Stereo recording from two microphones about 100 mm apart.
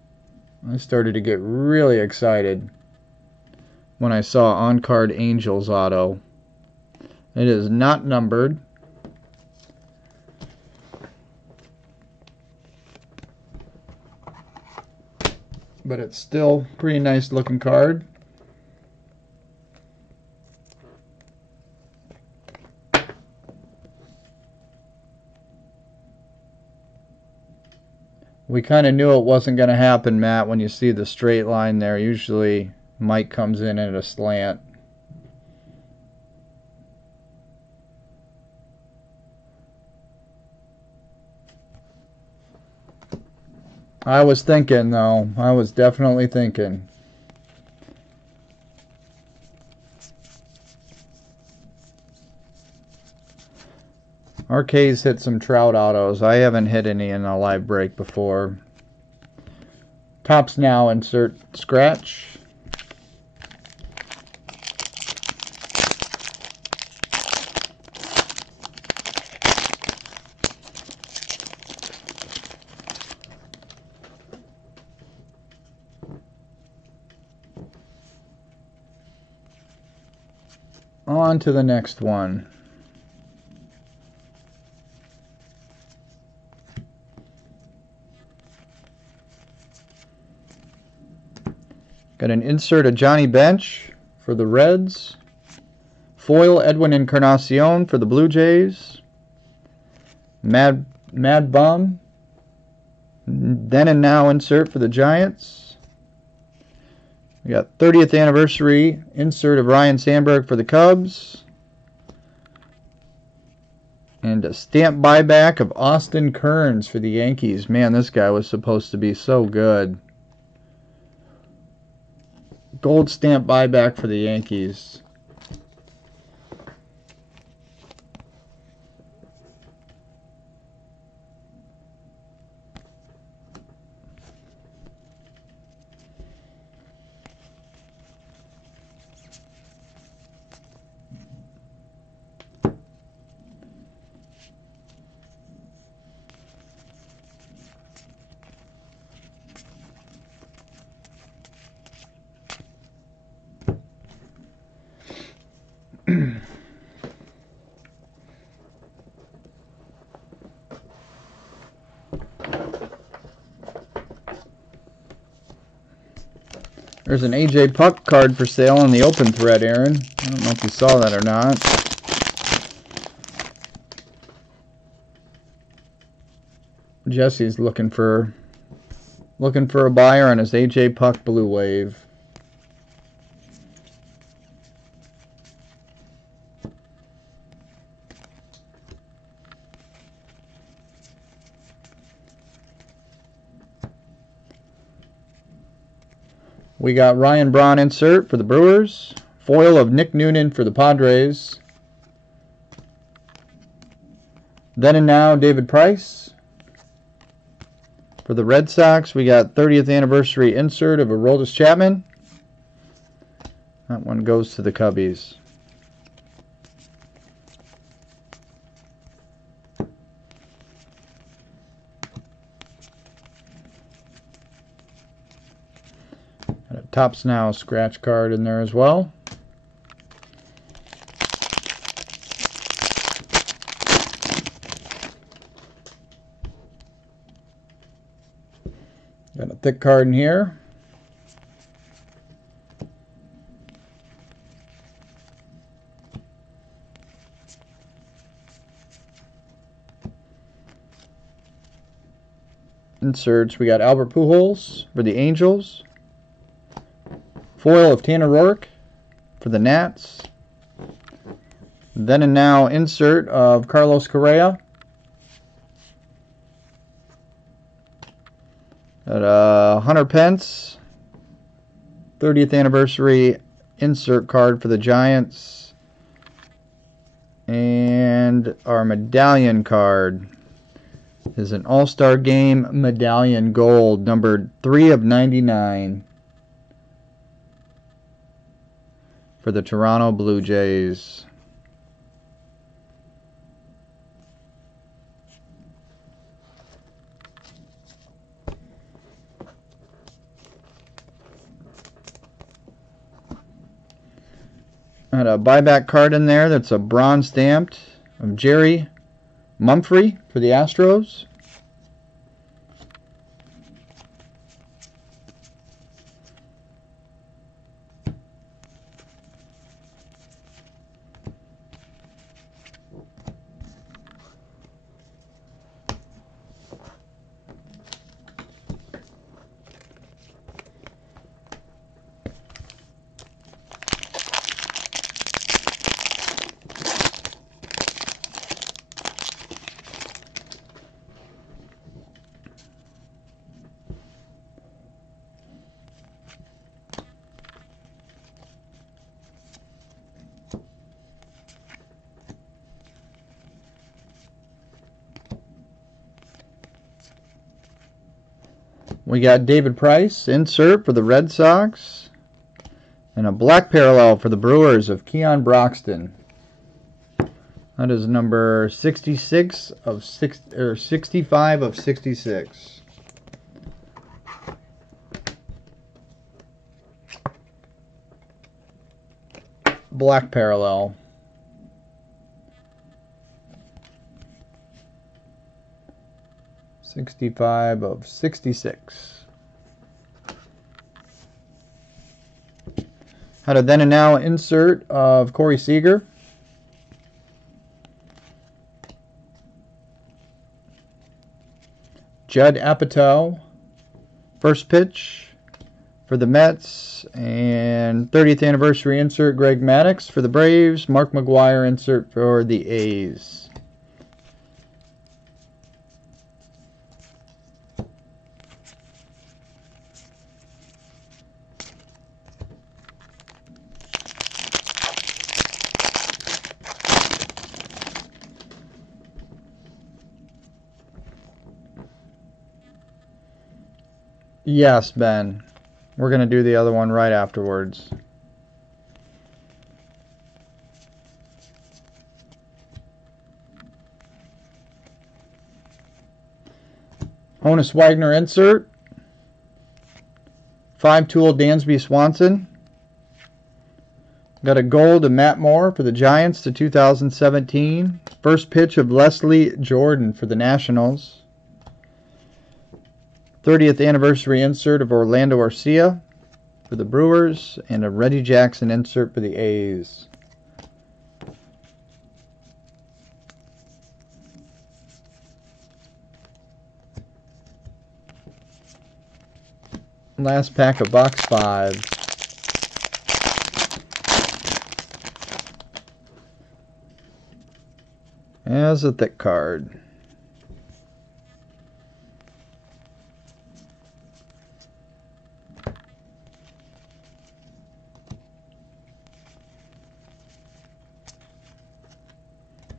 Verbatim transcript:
I started to get really excited when I saw on-card Angels auto. It is not numbered. But it's still a pretty nice looking card. We kind of knew it wasn't going to happen, Matt, when you see the straight line there. Usually Mike comes in at a slant. I was thinking, though. I was definitely thinking. R K's hit some Trout autos. I haven't hit any in a live break before. Topps Now, insert scratch. On to the next one. Got an insert of Johnny Bench for the Reds. Foil Edwin Encarnacion for the Blue Jays. Mad Mad Bum. Then and Now insert for the Giants. We got thirtieth anniversary insert of Ryan Sandberg for the Cubs. And a stamp buyback of Austin Kearns for the Yankees. Man, this guy was supposed to be so good. Gold stamp buyback for the Yankees. There's an A J Puck card for sale on the open thread, Aaron. I don't know if you saw that or not. Jesse's looking for looking for a buyer on his A J Puck Blue Wave. We got Ryan Braun insert for the Brewers. Foil of Nick Noonan for the Padres. Then and Now David Price. For the Red Sox, we got thirtieth anniversary insert of Aroldis Chapman. That one goes to the Cubbies. Topps Now scratch card in there as well. Got a thick card in here. Inserts, we got Albert Pujols for the Angels. Foil of Tanner Roark for the Nats. Then and Now insert of Carlos Correa. Got uh, Hunter Pence, thirtieth anniversary insert card for the Giants. And our medallion card is an All-Star Game medallion gold, numbered three of ninety-nine for the Toronto Blue Jays. Had a buyback card in there that's a bronze stamped of Jerry Mumphrey for the Astros. We got David Price, insert for the Red Sox. And a black parallel for the Brewers of Keon Broxton. That is number sixty-six of six, or sixty-five of sixty-six. Black parallel. sixty-five of sixty-six. Had a then and now insert of Corey Seager. Judd Apatow, first pitch for the Mets, and thirtieth anniversary insert Greg Maddux for the Braves, Mark McGwire insert for the A's. Yes, Ben. We're going to do the other one right afterwards. Honus Wagner insert. Five-tool Dansby Swanson. Got a gold of Matt Moore for the Giants to two thousand seventeen. First pitch of Leslie Jordan for the Nationals. thirtieth anniversary insert of Orlando Arcia for the Brewers, and a Reggie Jackson insert for the A's. Last pack of box five. As a thick card.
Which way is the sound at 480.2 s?
5° right (ahead or behind).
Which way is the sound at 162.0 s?
40° right (ahead or behind).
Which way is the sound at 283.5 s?
5° right (ahead or behind).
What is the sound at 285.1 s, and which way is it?
Speech, 15° left (ahead or behind).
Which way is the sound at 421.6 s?
10° left (ahead or behind).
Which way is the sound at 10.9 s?
35° right (ahead or behind).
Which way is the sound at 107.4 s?
5° left (ahead or behind).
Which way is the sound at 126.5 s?
40° right (ahead or behind).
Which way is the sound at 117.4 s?
Centre (ahead or behind).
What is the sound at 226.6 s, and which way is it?
Speech, 5° left (ahead or behind).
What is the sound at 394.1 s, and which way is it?
Speech, 20° left (ahead or behind).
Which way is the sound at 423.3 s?
Centre (ahead or behind).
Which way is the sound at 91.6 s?
5° left (ahead or behind).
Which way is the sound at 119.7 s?
Centre (ahead or behind).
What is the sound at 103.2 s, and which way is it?
Speech, 5° left (ahead or behind).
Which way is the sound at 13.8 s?
30° left (ahead or behind).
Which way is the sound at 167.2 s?
10° left (ahead or behind).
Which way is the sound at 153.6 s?
30° right (ahead or behind).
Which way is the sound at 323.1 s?
35° right (ahead or behind).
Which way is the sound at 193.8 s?
35° right (ahead or behind).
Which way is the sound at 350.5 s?
35° right (ahead or behind).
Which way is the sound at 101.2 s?
20° left (ahead or behind).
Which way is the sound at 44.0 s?
5° left (ahead or behind).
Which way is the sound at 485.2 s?
5° left (ahead or behind).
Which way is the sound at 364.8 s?
20° left (ahead or behind).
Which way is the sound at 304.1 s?
5° left (ahead or behind).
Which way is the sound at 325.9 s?
25° right (ahead or behind).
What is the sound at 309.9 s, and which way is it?
Speech, 15° left (ahead or behind).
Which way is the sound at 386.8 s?
25° left (ahead or behind).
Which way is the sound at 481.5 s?
10° left (ahead or behind).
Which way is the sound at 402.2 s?
5° left (ahead or behind).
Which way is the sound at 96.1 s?
10° left (ahead or behind).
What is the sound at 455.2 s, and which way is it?
Speech, 20° left (ahead or behind).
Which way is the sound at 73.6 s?
45° left (ahead or behind).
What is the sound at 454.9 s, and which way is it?
Speech, 5° left (ahead or behind).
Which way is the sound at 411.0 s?
15° left (ahead or behind).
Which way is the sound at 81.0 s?
10° left (ahead or behind).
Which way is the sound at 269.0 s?
Centre (ahead or behind).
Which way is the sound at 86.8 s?
35° right (ahead or behind).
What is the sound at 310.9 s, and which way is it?
Speech, centre (ahead or behind).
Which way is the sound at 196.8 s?
15° left (ahead or behind).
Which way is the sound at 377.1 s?
15° right (ahead or behind).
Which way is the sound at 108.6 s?
15° left (ahead or behind).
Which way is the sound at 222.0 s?
35° right (ahead or behind).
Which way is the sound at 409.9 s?
Centre (ahead or behind).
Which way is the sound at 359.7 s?
20° left (ahead or behind).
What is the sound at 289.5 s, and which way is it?
Speech, centre (ahead or behind).